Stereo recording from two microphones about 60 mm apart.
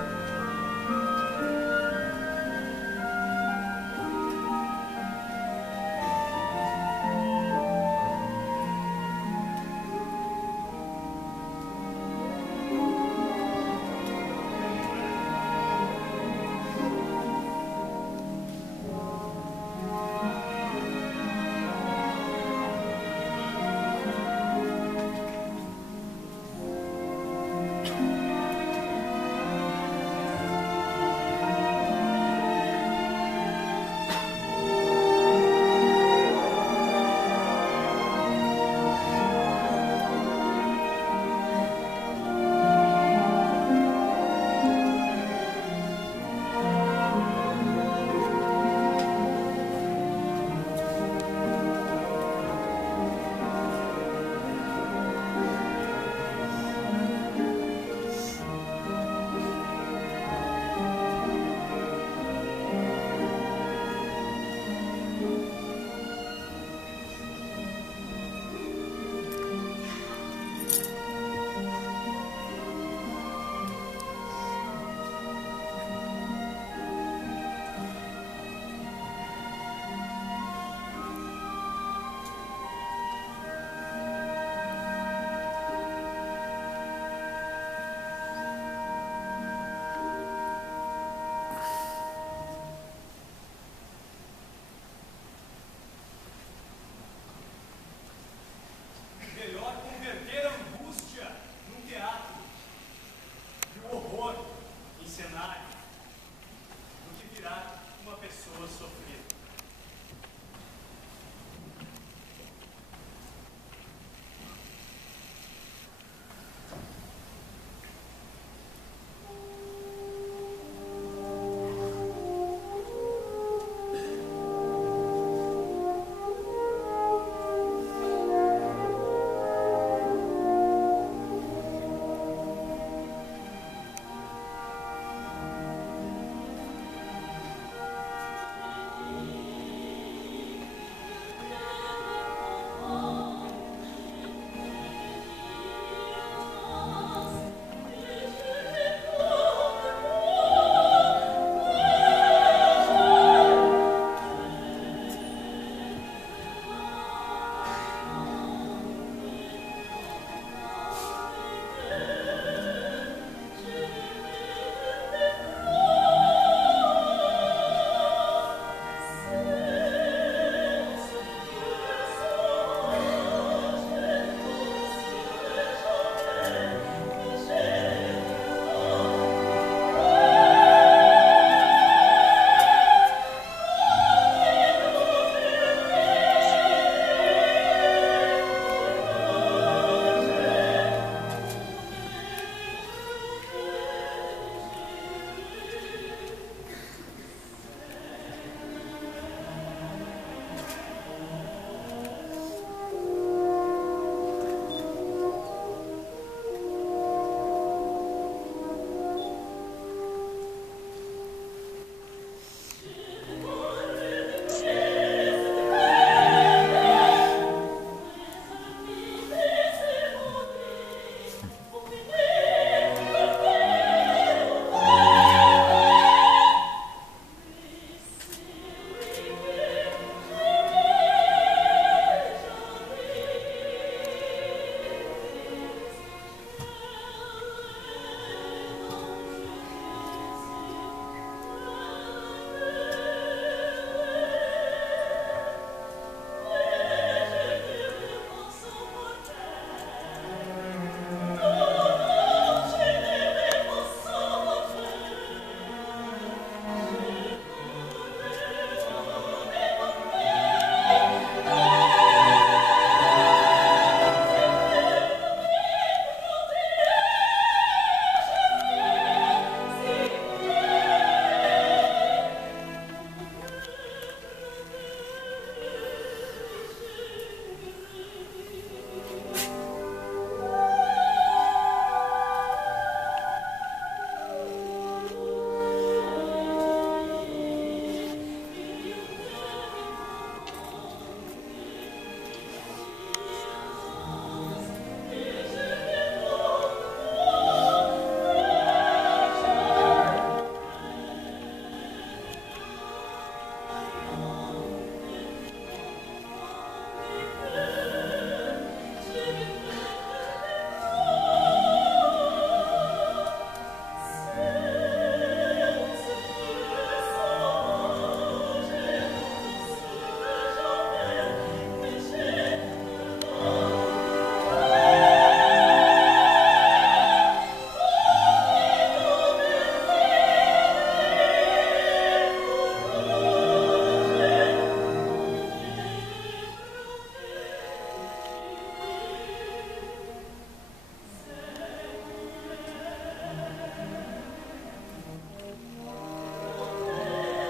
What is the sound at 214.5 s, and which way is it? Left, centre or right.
Opera, centre.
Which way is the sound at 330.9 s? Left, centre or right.
Centre.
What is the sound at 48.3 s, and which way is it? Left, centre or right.
Music, centre.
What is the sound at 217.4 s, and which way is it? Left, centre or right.
Music, centre.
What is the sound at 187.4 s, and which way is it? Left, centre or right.
Music, centre.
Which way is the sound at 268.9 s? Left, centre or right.
Centre.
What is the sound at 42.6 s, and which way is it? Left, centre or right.
Music, centre.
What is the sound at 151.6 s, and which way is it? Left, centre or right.
Music, centre.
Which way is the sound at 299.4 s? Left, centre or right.
Centre.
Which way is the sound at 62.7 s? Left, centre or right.
Centre.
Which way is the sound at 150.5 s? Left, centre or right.
Centre.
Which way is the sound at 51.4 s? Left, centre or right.
Centre.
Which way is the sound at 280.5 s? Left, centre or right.
Centre.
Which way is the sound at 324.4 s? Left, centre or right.
Centre.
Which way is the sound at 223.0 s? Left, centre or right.
Centre.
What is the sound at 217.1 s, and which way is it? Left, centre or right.
Opera, centre.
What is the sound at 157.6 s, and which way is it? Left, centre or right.
Music, centre.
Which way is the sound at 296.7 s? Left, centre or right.
Centre.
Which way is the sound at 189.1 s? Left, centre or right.
Centre.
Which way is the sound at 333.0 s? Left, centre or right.
Centre.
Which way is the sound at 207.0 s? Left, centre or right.
Centre.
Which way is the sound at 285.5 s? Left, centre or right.
Centre.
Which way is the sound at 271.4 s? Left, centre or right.
Centre.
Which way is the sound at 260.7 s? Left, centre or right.
Centre.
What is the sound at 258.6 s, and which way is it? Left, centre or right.
Opera, centre.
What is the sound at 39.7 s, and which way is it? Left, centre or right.
Music, centre.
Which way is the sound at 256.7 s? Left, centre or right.
Centre.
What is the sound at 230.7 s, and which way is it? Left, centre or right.
Music, centre.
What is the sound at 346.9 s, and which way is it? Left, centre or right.
Music, centre.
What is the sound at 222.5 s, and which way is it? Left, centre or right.
Opera, centre.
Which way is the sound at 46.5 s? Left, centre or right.
Centre.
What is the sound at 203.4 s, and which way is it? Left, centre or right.
French horn, centre.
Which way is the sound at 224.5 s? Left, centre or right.
Centre.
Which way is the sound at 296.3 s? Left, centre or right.
Centre.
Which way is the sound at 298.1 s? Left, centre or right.
Centre.